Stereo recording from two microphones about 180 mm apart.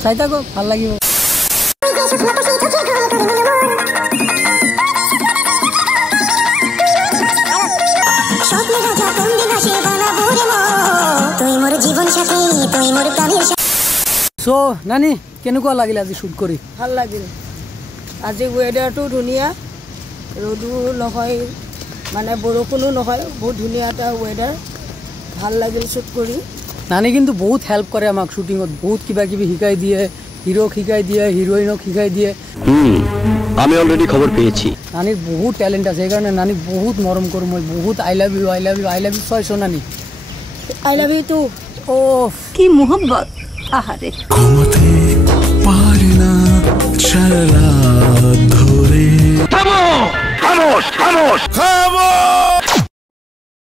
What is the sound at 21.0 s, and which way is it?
Speech, 15° right (ahead or behind).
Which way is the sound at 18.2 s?
15° right (ahead or behind).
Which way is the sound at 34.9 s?
10° right (ahead or behind).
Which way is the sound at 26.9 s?
5° right (ahead or behind).